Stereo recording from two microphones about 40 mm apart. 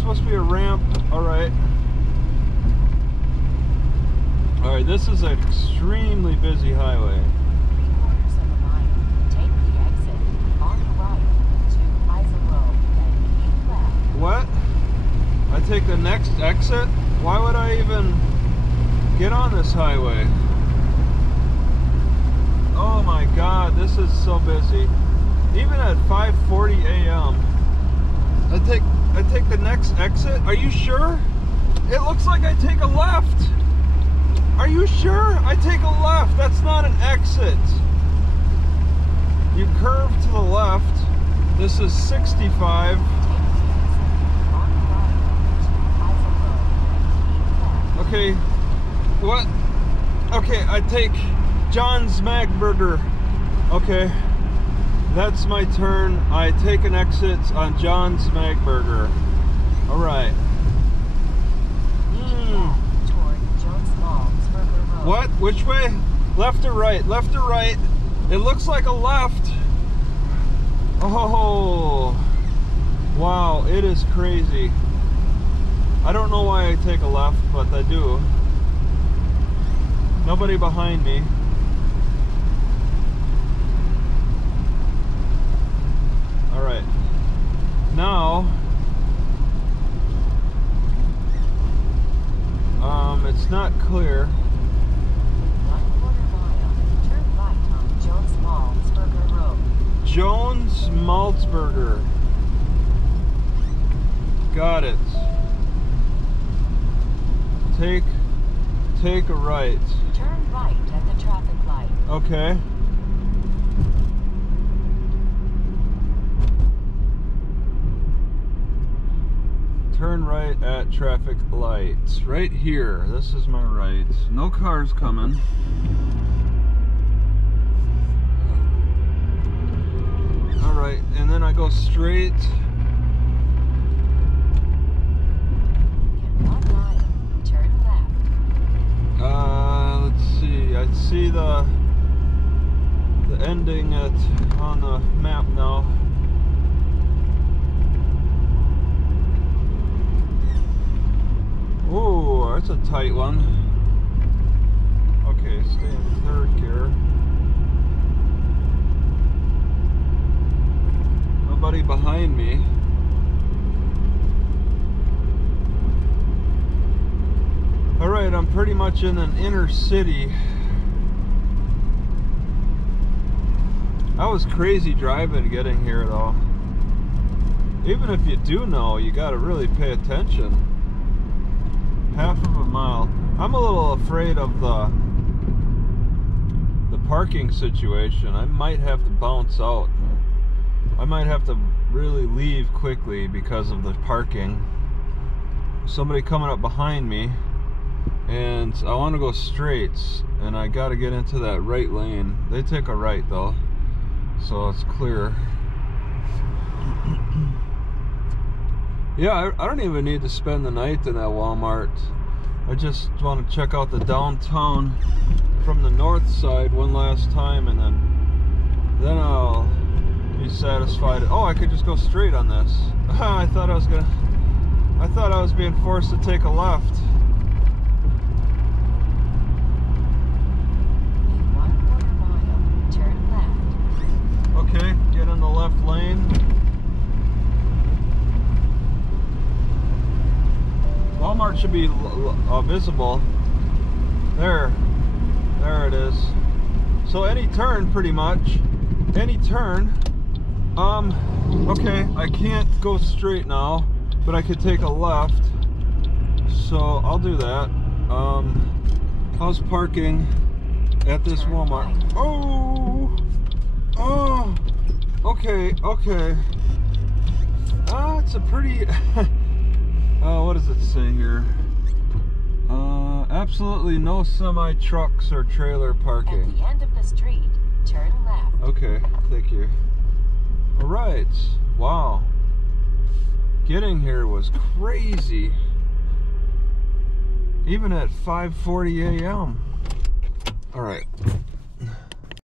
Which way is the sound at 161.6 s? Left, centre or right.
Right.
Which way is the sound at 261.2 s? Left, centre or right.
Centre.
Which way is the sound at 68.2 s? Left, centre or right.
Right.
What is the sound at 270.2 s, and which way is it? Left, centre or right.
Vehicle, right.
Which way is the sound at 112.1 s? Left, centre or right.
Right.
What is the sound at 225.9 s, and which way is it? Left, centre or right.
Speech, centre.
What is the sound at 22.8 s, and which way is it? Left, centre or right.
Vehicle, right.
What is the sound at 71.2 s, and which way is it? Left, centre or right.
Speech, centre.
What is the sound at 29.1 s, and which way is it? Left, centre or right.
Speech, right.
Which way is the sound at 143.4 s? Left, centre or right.
Centre.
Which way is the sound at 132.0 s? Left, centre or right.
Centre.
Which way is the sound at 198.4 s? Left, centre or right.
Right.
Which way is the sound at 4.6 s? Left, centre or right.
Centre.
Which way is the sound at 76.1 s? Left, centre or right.
Right.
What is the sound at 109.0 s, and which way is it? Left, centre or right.
Speech, right.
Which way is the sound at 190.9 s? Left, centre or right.
Centre.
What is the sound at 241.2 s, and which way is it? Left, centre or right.
Speech, right.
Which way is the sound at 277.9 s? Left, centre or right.
Centre.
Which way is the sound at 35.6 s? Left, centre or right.
Right.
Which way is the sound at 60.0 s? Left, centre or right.
Right.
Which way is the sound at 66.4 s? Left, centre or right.
Right.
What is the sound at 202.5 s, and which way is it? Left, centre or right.
Speech, right.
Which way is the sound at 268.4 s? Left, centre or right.
Right.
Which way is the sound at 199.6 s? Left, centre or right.
Centre.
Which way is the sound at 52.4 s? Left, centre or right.
Right.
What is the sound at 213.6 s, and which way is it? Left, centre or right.
Speech, right.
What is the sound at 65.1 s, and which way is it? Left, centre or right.
Speech, centre.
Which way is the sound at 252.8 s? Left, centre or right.
Right.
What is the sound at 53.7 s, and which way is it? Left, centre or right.
Speech, right.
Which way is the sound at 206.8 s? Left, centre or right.
Right.